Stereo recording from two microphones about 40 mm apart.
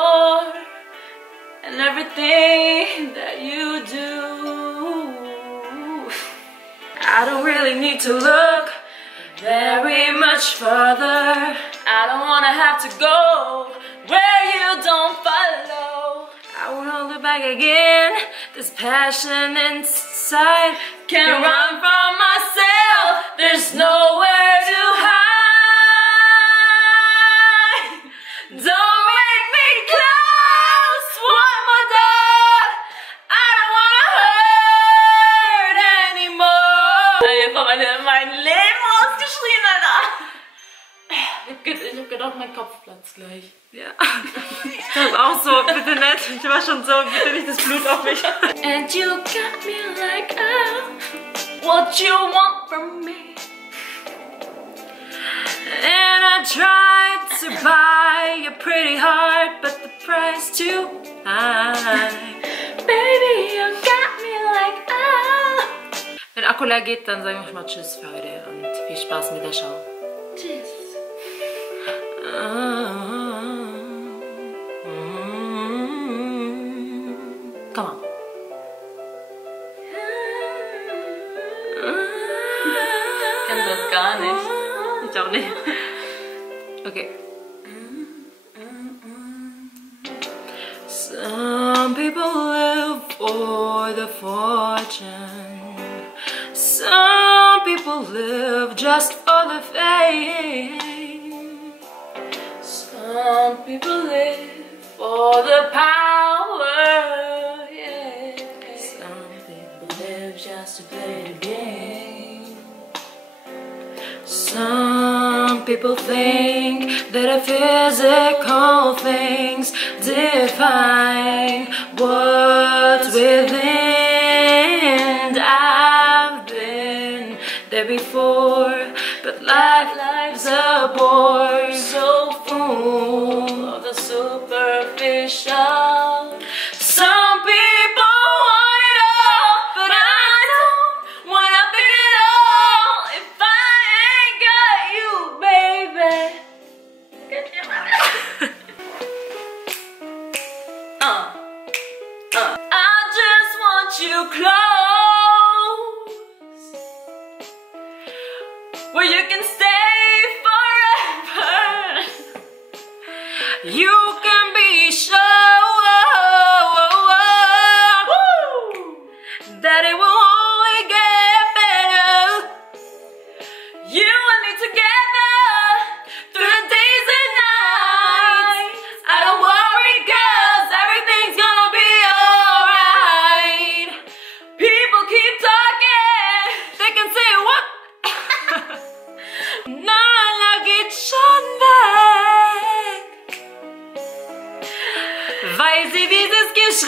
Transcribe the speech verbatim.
and everything that you do. I don't really need to look very much further. I don't wanna have to go where you don't follow. I wanna look back again. This passion inside can't run from myself. There's nowhere to hide. Don't make me close one more door. I don't wanna hurt anymore. Jag kommer till mein Leben ausgeschrien, Alter. Ich hab gedacht, mein Kopf platzt gleich. Ja. Ich dachte auch so, bitte nicht. Ich war schon so, bitte nicht das Blut auf mich. And you got me like, oh, what you want from me. And I tried to buy a pretty heart, but the price too high. Baby, you got me like, oh. Wenn Akku leer geht, dann sagen wir mal Tschüss für heute und viel Spaß mit der Show. Tschüss. Come on. Ich kenn das gar nicht. Ich auch nicht. Okay. Some people live for the fortune. Some people live just for the fame. Some people live for the power, yeah. Some people live just to play the game. Some people think that a physical things define what's within. I've been there before, but life, life's a bore, so full of the superficial. Some people want it all, but I don't want nothing at all. If I ain't got you, baby. uh, uh. I just want you close, where you can stay forever. You can be sure that it will only get better. You and me together through the days and nights. I don't worry, 'cause everything's gonna be alright. People keep talking, they can say what? Nala geht schon weg, weil sie dieses Geschrei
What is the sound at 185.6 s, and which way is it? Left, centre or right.
Singing, right.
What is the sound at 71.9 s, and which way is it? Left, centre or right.
Music, centre.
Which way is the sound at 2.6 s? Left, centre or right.
Centre.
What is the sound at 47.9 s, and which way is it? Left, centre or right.
Female singing, centre.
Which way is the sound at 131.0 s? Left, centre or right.
Centre.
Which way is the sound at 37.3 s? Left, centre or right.
Centre.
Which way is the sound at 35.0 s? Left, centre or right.
Centre.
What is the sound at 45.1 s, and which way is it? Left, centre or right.
Female singing, centre.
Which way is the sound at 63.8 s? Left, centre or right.
Centre.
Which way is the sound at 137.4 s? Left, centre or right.
Centre.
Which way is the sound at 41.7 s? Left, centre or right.
Centre.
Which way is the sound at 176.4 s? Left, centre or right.
Centre.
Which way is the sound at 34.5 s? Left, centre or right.
Centre.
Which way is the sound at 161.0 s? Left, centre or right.
Centre.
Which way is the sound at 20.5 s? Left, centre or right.
Centre.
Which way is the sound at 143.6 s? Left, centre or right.
Centre.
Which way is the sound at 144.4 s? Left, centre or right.
Centre.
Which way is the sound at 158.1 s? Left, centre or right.
Centre.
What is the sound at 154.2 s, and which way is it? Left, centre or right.
Female singing, centre.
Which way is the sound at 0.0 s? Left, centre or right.
Centre.